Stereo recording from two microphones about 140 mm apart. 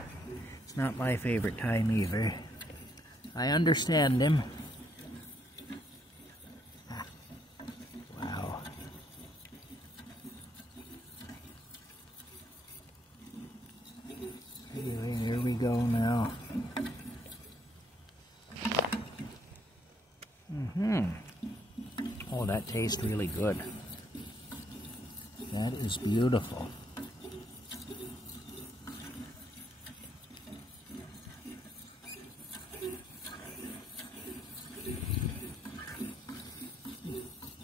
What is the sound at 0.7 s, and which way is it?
Speech, 15° left (ahead or behind).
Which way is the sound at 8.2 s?
30° left (ahead or behind).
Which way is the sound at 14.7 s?
30° left (ahead or behind).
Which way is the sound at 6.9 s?
25° left (ahead or behind).